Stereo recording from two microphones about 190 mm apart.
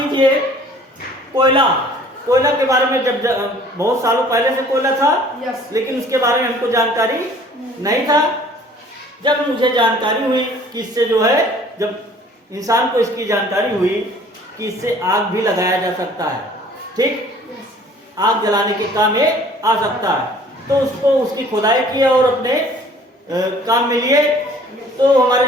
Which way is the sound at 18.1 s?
20° right (ahead or behind).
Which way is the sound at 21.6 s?
20° right (ahead or behind).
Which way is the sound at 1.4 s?
25° right (ahead or behind).